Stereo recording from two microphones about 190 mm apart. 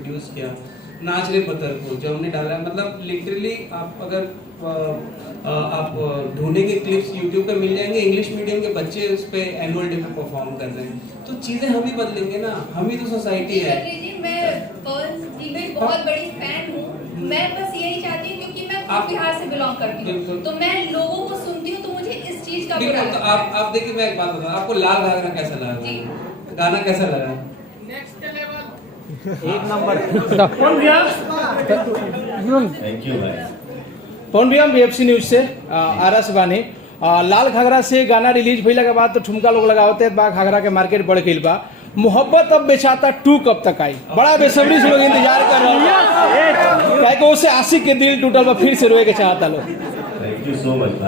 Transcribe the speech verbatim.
Use किया, नाच रे पत्थर को जो हमने डाला, मतलब लिटरली आप अगर आ, आ, आप ढूंढेंगे क्लिप्स यूट्यूब पे मिल जाएंगे, इंग्लिश मीडियम के बच्चे उस पे एनुअल डे पे परफॉर्म कर रहे हैं। तो चीजें हम ही बदलेंगे ना, हम ही तो सोसाइटी है। जी मैं पर्ल्स की भी बहुत बड़ी फैन हूँ, मैं बस यही चाहती हूँ क्योंकि मैं आप बिहार से बिलोंग करती हूँ, तो मैं लोगों को सुनती हूँ तो मुझे इस चीज का बुरा लगता है। तो आप आप देखिए, मैं एक बात बताऊँ आपको, लाल घाघरा कैसा लगा, गाना कैसा लगा? नेक्स्ट लेवल, एक नंबर। कौन भैया? थैंक यू भाई। कौन भैया? हम बीएफसी न्यूज से आरस बानी। लाल घाघरा से गाना रिलीज भइला के बाद तो ठुमका लोग लगावते बा, घाघरा के मार्केट बढ़ गई बा। मोहब्बत अब बेचाता टू कब तक आई? बड़ा बेसब्री से लोग इंतजार कर रहे हैं, उससे आशिक के दिल टूटल बा, फिर से रोए के चाहता लोग। Thank you so much.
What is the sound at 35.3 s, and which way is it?
A man's voice, 40° left (ahead or behind).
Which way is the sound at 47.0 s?
35° left (ahead or behind).